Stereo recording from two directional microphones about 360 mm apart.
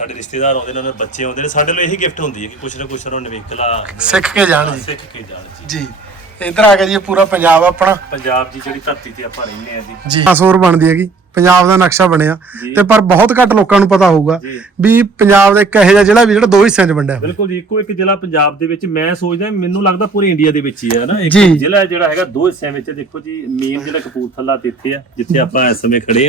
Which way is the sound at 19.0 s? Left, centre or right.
Left.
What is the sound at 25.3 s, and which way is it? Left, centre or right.
Speech, left.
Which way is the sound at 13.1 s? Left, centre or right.
Centre.